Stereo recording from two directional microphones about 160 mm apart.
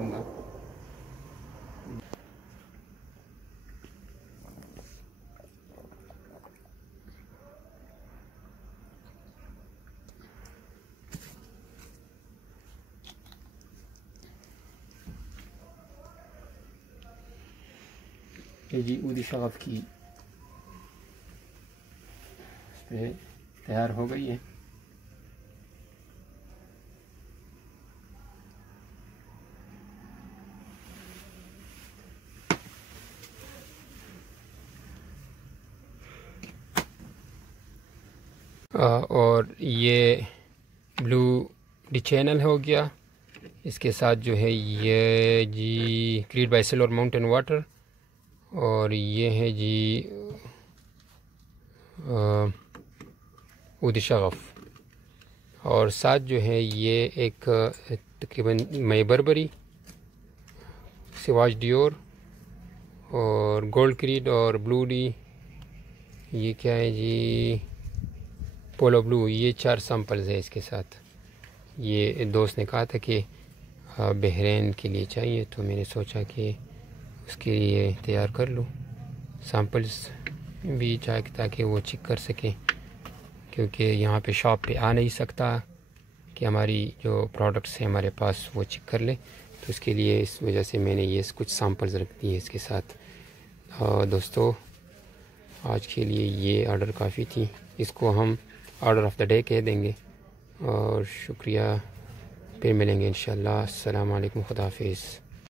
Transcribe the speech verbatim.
जी उदी शगफ की तैयार हो गई है। और ये ब्लू डी चैनल हो गया। इसके साथ जो है ये जी creed bye silver mountain water, और ये है जी ऊद शगफ, और साथ जो है ये एक तकरीबन मई बर्बरी, सिवाज डियोर और गोल्ड क्रीड और ब्लू डी, ये क्या है जी पोलो ब्लू। ये चार सैंपल्स है इसके साथ। ये दोस्त ने कहा था कि बहरीन के लिए चाहिए, तो मैंने सोचा कि उसके लिए तैयार कर लूँ सैंपल्स भी चाहे, ताकि वो चेक कर सकें, क्योंकि यहाँ पे शॉप पे आ नहीं सकता कि हमारी जो प्रोडक्ट्स हैं हमारे पास वो चेक कर ले, तो इसके लिए इस वजह से मैंने ये कुछ सैंपल्स रख दिए इसके साथ। और दोस्तों आज के लिए ये ऑर्डर काफ़ी थी, इसको हम ऑर्डर ऑफ द डे कह देंगे। और शुक्रिया, फिर मिलेंगे इंशाल्लाह। अस्सलाम वालेकुम, खुदा हाफिज़।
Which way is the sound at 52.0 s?
5° left (ahead or behind).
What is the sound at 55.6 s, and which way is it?
Speech, 5° left (ahead or behind).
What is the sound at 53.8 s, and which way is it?
Speech, 10° left (ahead or behind).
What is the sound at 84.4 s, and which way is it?
Speech, 5° left (ahead or behind).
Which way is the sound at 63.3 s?
5° left (ahead or behind).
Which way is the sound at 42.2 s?
5° left (ahead or behind).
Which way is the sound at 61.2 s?
5° left (ahead or behind).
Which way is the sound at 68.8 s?
10° left (ahead or behind).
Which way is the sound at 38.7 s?
5° left (ahead or behind).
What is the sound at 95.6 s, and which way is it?
Speech, 15° left (ahead or behind).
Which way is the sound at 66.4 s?
5° left (ahead or behind).